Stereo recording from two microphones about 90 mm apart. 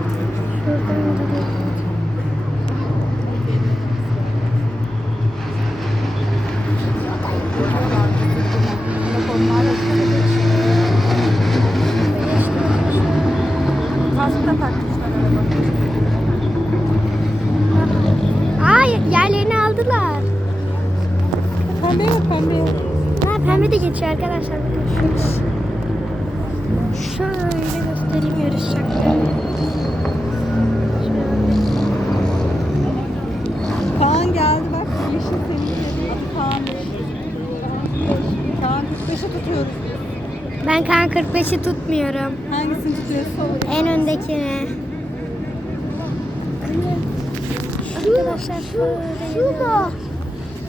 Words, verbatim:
Kaskta takmışlar araba. Aa, yerlerini aldılar. Pembe yok, pembe yok. Ha, pembe de geçiyor arkadaşlar. Bakın şurada. Şöyle göstereyim yarışacaklar. Kaan geldi bak. Yeşil senin dedi. Adı Kaan. Kaan kırk beşi tutuyoruz. Ben Kaan kırk beşi tutmuyorum. Hangisini tutuyorsun? En öndekini. Arkadaşlar şu, şu mu?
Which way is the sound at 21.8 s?
55° left (ahead or behind).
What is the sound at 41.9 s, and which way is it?
A woman's voice, 5° left (ahead or behind).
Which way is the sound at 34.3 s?
90° left.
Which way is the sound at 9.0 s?
10° right (ahead or behind).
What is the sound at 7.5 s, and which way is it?
Vehicle, 15° left (ahead or behind).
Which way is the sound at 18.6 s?
15° right (ahead or behind).